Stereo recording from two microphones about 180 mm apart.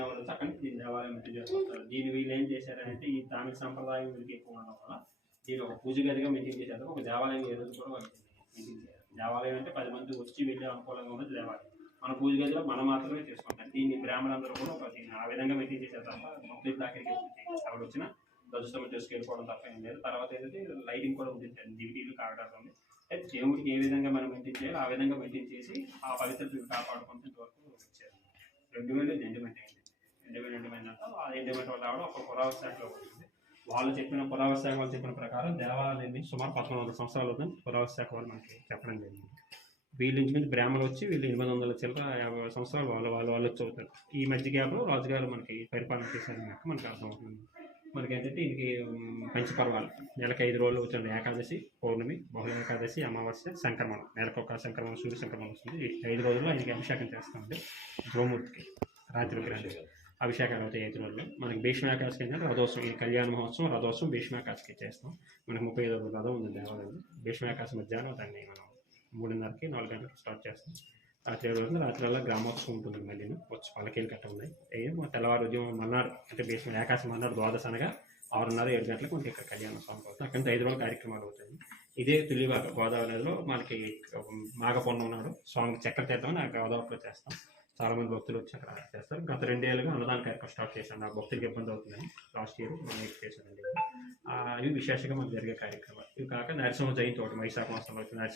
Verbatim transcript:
చక్కని దీని దేవాలయం అయితే చేసుకుంటారు. దీని వీళ్ళు ఏం చేశారంటే ఈ తామిళ సంప్రదాయం వీళ్ళకి ఎక్కువ ఉండడం వల్ల దీని ఒక పూజ గదిగా మెయింటైన్ చేశారు. ఒక దేవాలయం ఏ రోజు కూడా వాళ్ళకి మెయింటైన్ చేయాలి. దేవాలయం అంటే పది మంది వచ్చి వెళ్ళే అనుకూలంగా ఉన్నది దేవాలయం. మన పూజ గదిలో మనం మాత్రమే చేసుకుంటాం. దీన్ని బ్రాహ్మణులందరూ కూడా ఒక దీన్ని ఆ విధంగా మెయింటైన్ చేశారు తప్ప మొత్తం దాఖరికి అక్కడ వచ్చిన ధ్వజస్తంభం చేసుకెళ్ళిపోవడం తప్ప ఏం లేదు. తర్వాత ఏంటంటే లైటింగ్ కూడా ఉంటుంది, దివిటీలు కాగడాలు ఉంది. అయితే దేవుడికి ఏ విధంగా మనం మెయింటైన్ చేయాలి ఆ విధంగా మెయింటైన్ చేసి ఆ పవిత్రతను కాపాడుకుంటూ ఇంతవరకు వచ్చారు. రెండు వేలు ఎండమెంట్ అయింది. ఎండమెంట్ ఎండమెంట్ అంతా ఆ ఎండమెంట్ వల్ల రావడం ఒక పురావస్తు శాఖలో వచ్చింది. వాళ్ళు చెప్పిన పురావస్తు శాఖ వాళ్ళు చెప్పిన ప్రకారం దేవాలయాన్ని సుమారు పదకొండు వందల సంవత్సరాలు అవుతుంది పురావస్తు శాఖ వాళ్ళు మనకి చెప్పడం జరిగింది. వీళ్ళ నుంచి మీద బ్రాహ్మణులు వచ్చి వీళ్ళు ఎనిమిది వందల చిల్లర యాభై సంవత్సరాలు వాళ్ళు వాళ్ళు వాళ్ళు వచ్చి అవుతారు. ఈ మధ్య గ్యాప్లో రాజుగారు మనకి పరిపాలన చేశారని మనకి అర్థమవుతుంది. మనకి ఏంటంటే ఇంటికి పంచపర్వాలు నెలకు ఐదు రోజులు వచ్చింది. ఏకాదశి, పౌర్ణమి, బహుళ ఏకాదశి, అమావాస్య, సంక్రమణం. నెలకు ఒక సంక్రమణం, సూర్య సంక్రమణం వస్తుంది. ఐదు రోజుల్లో ఆయనకి అభిషేకం చేస్తామండి. ధ్రువమూర్తికి రాత్రి గ్రాండ్ అభిషేకాలు అవుతాయి ఐదు రోజుల్లో. మనకి భీష్మాకాశకి ఏంటంటే రథోత్సవం, ఈ కళ్యాణ మహోత్సవం రథోత్సవం భీష్మాకాశకి చేస్తాం. మనకి ముప్పై ఐదు రథం ఉంది దేవాలయం. భీష్మాకాశ మధ్యాహ్నం దాన్ని మనం మూడున్నరకి నాలుగు గంటలకు స్టార్ట్ చేస్తాం. రాత్రి ఏడు రోజులు రాత్రి వల్ల గ్రామోత్సవం ఉంటుంది. మళ్ళీ వచ్చి పల్లకీలు కట్ట ఉన్నాయి. అయ్యి తెల్లవారు ఉద్యమం మన్నాడు అంటే భీష్మ ఏకాశం మన్నాడు ద్వాదశ అనగా ఆరున్నర ఏడు గంటలకు మనకి ఇక్కడ కళ్యాణ స్వామి అవుతుంది. అక్కడి ఐదు రోజుల కార్యక్రమాలు అవుతాయి. ఇదే తులివాక గోదావరిలో మనకి మాఘ పౌర్ణమి నాడు స్వామికి చక్కెర తీద్దామని ఆ గోదావరిలో చేస్తాం. చాలామంది భక్తులు వచ్చి అక్కడ చేస్తారు. గత రెండేళ్ళుగా అన్నదాన కార్యక్రమం స్టార్ట్ చేశాను. ఆ భక్తులకి ఇబ్బంది అవుతుందని లాస్ట్ ఇయర్ మనం చేశానండి. ఇవి విశేషంగా మనకు జరిగే కార్యక్రమాలు. ఇవి కాక నరసింహ జయంతి ఒకటి వైశాఖ మాసంలో వచ్చిన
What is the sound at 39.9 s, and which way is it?
A man's voice, 75° right (ahead or behind).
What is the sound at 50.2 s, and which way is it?
Speech, 70° right (ahead or behind).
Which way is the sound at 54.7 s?
60° right (ahead or behind).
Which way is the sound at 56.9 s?
65° right (ahead or behind).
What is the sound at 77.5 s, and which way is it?
Speech, centre (ahead or behind).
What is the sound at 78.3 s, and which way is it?
Speech, 65° right (ahead or behind).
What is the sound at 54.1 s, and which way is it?
A man's voice, 70° right (ahead or behind).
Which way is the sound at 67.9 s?
65° right (ahead or behind).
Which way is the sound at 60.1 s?
65° right (ahead or behind).